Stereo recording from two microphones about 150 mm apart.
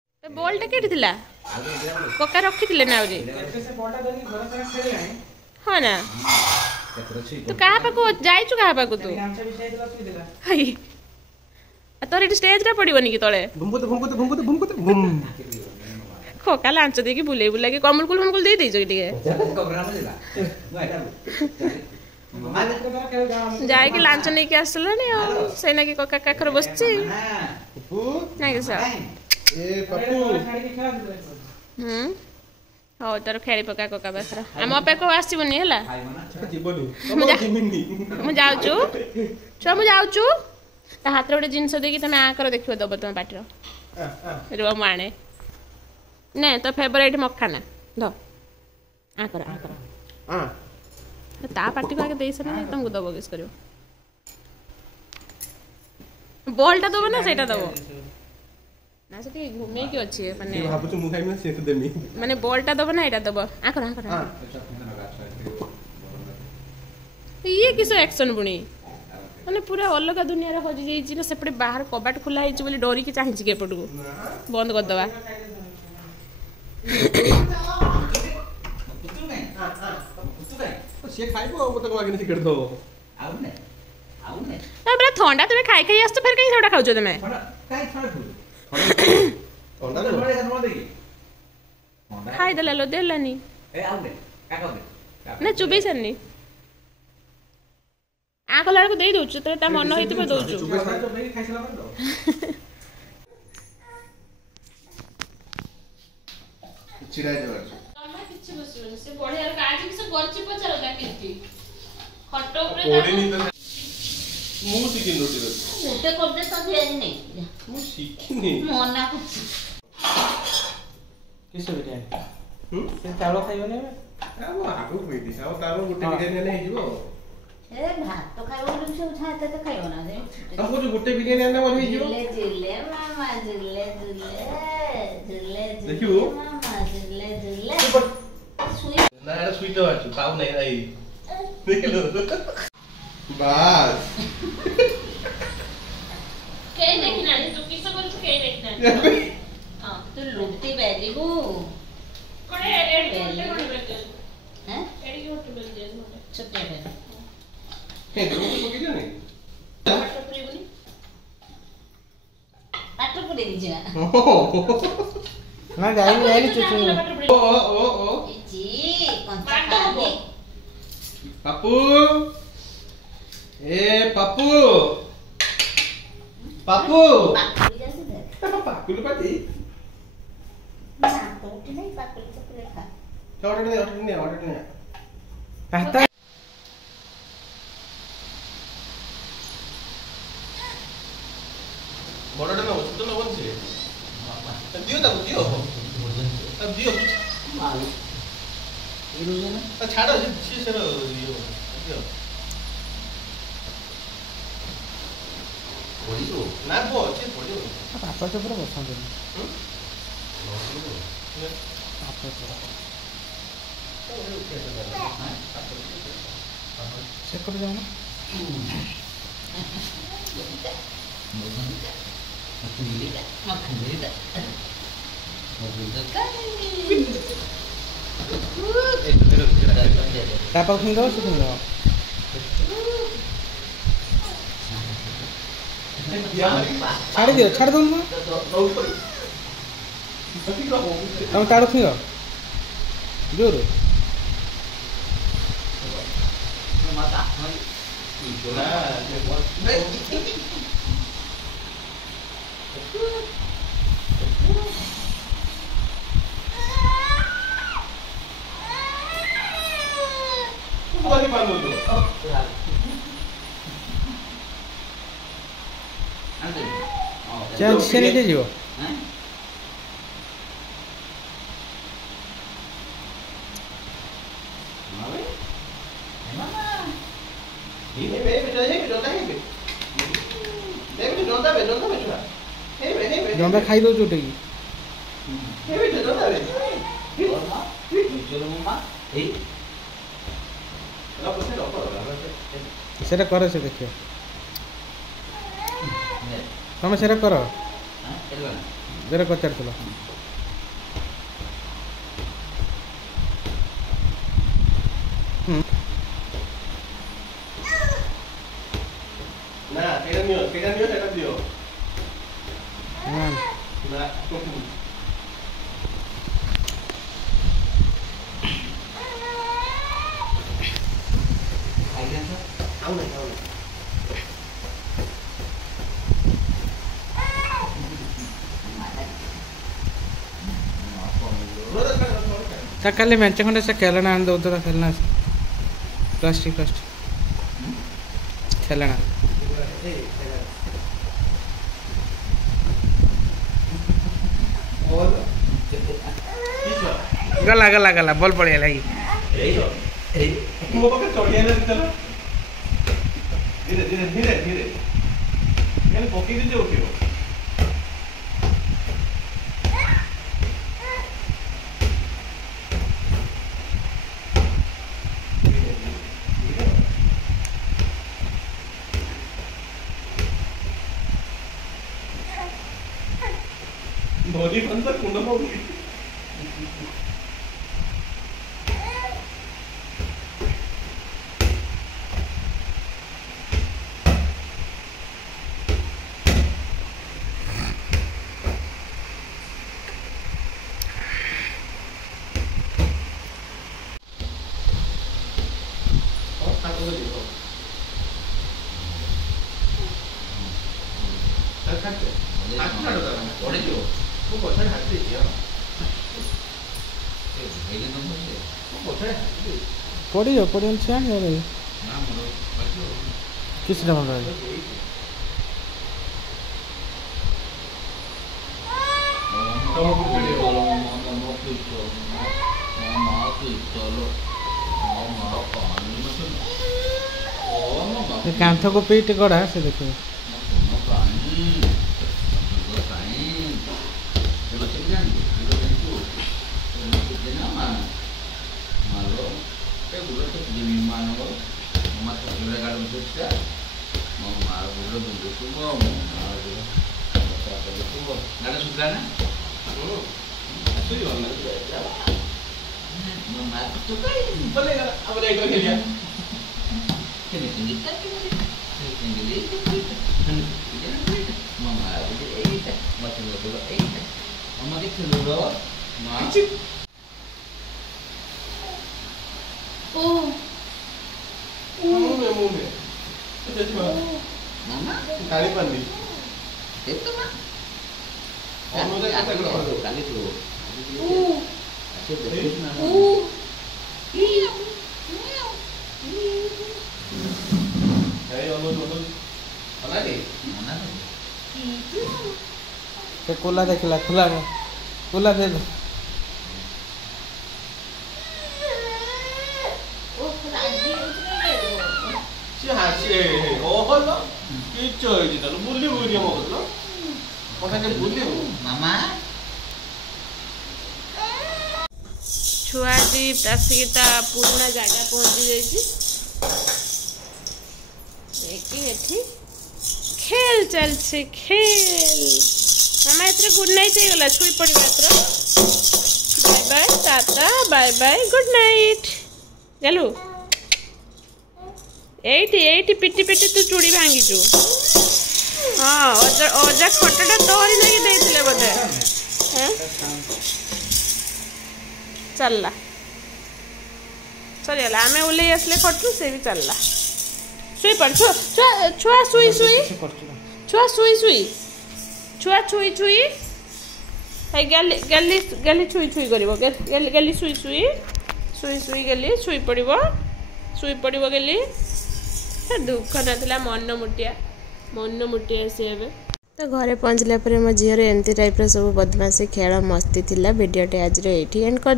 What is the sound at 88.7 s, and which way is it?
A woman's voice, 15° left (ahead or behind).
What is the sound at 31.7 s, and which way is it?
A woman's voice, 25° left (ahead or behind).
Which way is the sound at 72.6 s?
20° left (ahead or behind).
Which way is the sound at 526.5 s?
30° right (ahead or behind).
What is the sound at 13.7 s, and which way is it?
A woman's voice, 20° left (ahead or behind).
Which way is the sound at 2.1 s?
Centre (ahead or behind).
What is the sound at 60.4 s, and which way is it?
A woman's voice, 15° left (ahead or behind).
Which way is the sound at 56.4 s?
5° left (ahead or behind).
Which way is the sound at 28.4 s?
15° left (ahead or behind).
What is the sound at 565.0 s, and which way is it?
A woman's voice, 35° left (ahead or behind).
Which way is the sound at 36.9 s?
5° left (ahead or behind).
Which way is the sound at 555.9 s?
20° right (ahead or behind).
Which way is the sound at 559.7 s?
10° right (ahead or behind).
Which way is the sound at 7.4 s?
5° left (ahead or behind).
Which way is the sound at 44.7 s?
Centre (ahead or behind).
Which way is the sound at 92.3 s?
15° left (ahead or behind).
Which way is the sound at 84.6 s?
Centre (ahead or behind).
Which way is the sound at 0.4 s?
Centre (ahead or behind).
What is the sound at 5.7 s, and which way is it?
A woman's voice, centre (ahead or behind).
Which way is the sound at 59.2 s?
30° left (ahead or behind).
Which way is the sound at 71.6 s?
20° left (ahead or behind).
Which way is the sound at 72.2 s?
40° left (ahead or behind).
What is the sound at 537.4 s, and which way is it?
Speech, 20° left (ahead or behind).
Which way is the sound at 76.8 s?
90° left.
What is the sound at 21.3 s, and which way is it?
A woman's voice, 25° left (ahead or behind).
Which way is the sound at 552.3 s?
15° left (ahead or behind).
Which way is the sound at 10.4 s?
10° left (ahead or behind).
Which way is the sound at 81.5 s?
5° left (ahead or behind).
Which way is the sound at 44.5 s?
10° left (ahead or behind).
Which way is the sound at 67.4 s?
30° left (ahead or behind).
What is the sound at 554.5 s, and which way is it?
A woman's voice, 10° left (ahead or behind).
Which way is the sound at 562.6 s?
5° left (ahead or behind).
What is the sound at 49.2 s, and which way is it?
Speech, 35° right (ahead or behind).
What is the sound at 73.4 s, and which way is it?
Speech, 40° left (ahead or behind).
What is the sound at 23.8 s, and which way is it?
A woman's voice, 20° left (ahead or behind).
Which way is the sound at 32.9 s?
10° left (ahead or behind).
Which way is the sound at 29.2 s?
15° left (ahead or behind).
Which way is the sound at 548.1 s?
25° left (ahead or behind).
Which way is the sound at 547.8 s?
15° left (ahead or behind).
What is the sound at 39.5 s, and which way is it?
A woman's voice, 25° left (ahead or behind).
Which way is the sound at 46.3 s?
5° right (ahead or behind).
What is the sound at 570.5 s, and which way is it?
A woman's voice, 30° left (ahead or behind).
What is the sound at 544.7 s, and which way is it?
Speech, 5° left (ahead or behind).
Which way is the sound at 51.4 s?
Centre (ahead or behind).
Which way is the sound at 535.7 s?
5° left (ahead or behind).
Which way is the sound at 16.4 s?
10° left (ahead or behind).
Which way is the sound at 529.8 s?
Centre (ahead or behind).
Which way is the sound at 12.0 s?
10° left (ahead or behind).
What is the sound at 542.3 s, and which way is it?
Speech, 10° left (ahead or behind).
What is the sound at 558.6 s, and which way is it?
A woman's voice, 20° left (ahead or behind).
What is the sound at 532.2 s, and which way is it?
Speech, 5° left (ahead or behind).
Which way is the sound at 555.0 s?
Centre (ahead or behind).